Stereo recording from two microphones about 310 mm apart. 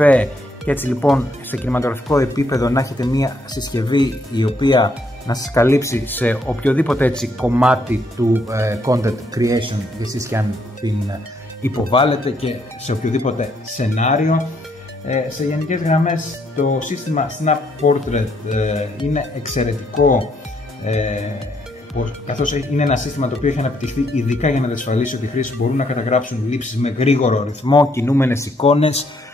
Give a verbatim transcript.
και έτσι λοιπόν σε κινηματογραφικό επίπεδο να έχετε μια συσκευή η οποία να σας καλύψει σε οποιοδήποτε έτσι κομμάτι του ε, content creation εσείς και αν την υποβάλλετε και σε οποιοδήποτε σενάριο. Ε, σε γενικές γραμμές το σύστημα Snap Portrait ε, είναι εξαιρετικό, ε, καθώς είναι ένα σύστημα το οποίο έχει αναπτυχθεί ειδικά για να διασφαλίσει ότι οι χρήστες μπορούν να καταγράψουν λήψεις με γρήγορο ρυθμό, κινούμενες εικόνες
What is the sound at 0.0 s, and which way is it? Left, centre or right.
Speech, centre.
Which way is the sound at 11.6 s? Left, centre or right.
Centre.